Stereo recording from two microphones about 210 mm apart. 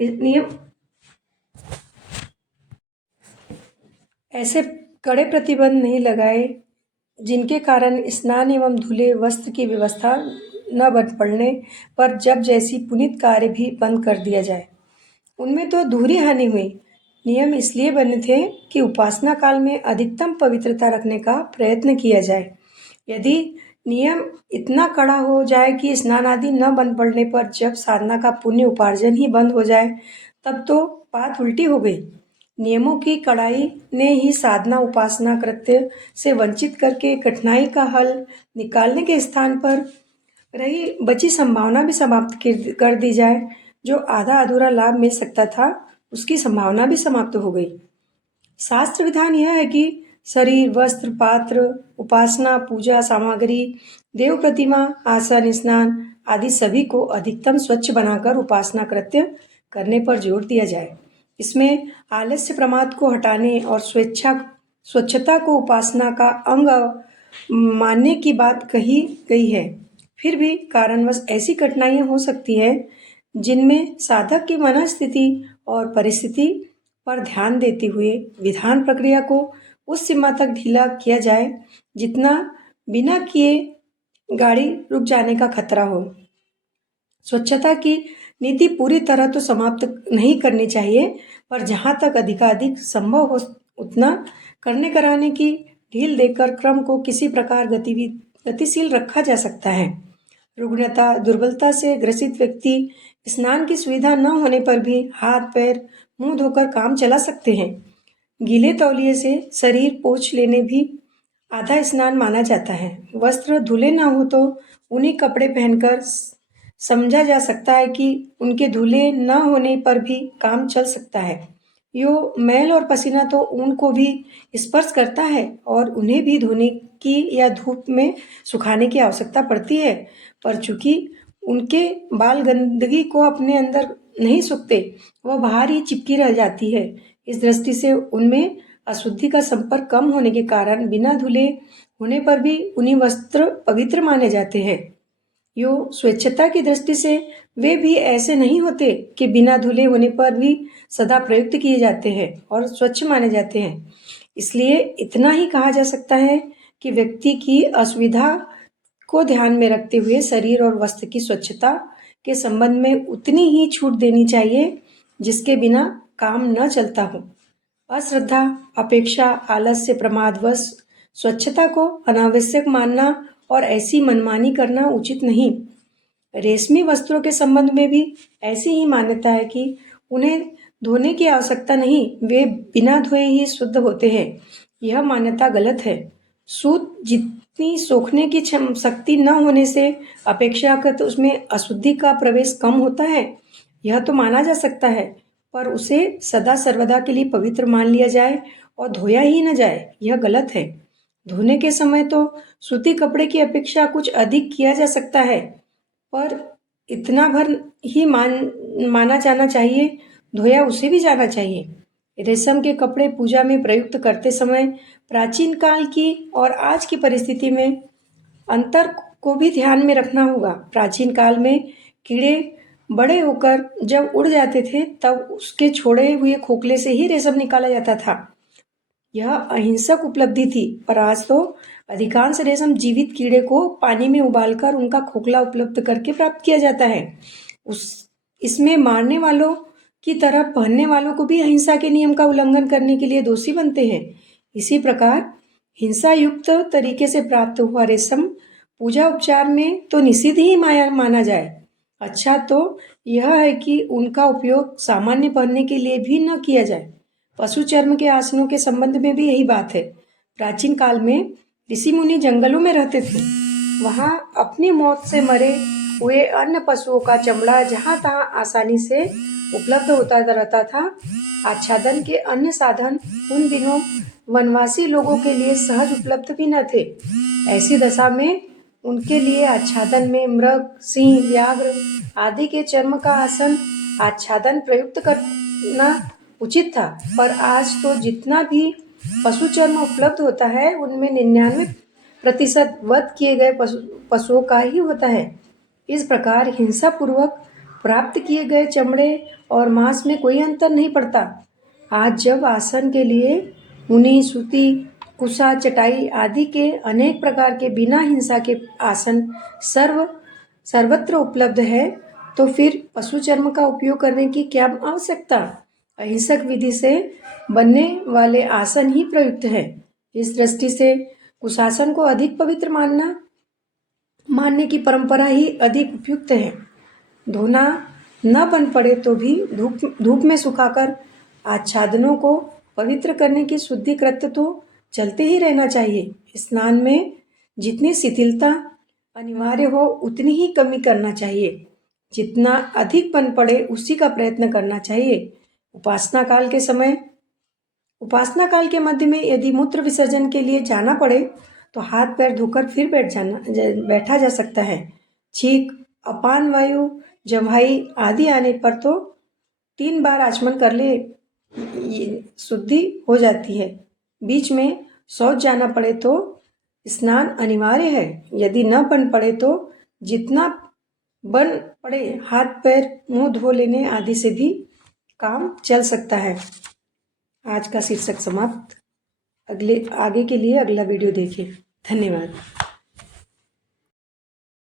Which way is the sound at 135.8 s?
30° right (ahead or behind).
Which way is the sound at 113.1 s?
30° right (ahead or behind).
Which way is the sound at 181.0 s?
25° right (ahead or behind).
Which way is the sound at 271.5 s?
25° right (ahead or behind).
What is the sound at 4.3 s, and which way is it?
A woman's voice, 25° right (ahead or behind).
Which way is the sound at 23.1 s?
25° right (ahead or behind).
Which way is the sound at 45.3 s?
25° right (ahead or behind).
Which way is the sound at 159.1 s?
25° right (ahead or behind).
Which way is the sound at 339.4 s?
25° right (ahead or behind).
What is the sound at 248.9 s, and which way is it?
Speech, 30° right (ahead or behind).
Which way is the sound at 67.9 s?
30° right (ahead or behind).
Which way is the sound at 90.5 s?
30° right (ahead or behind).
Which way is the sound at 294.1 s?
25° right (ahead or behind).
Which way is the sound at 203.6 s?
30° right (ahead or behind).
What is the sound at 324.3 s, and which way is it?
A woman's voice, 25° right (ahead or behind).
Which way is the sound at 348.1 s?
25° right (ahead or behind).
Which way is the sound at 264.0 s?
30° right (ahead or behind).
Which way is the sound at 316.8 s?
25° right (ahead or behind).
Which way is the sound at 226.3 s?
30° right (ahead or behind).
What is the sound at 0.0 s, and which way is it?
Speech, 45° right (ahead or behind).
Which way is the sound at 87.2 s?
25° right (ahead or behind).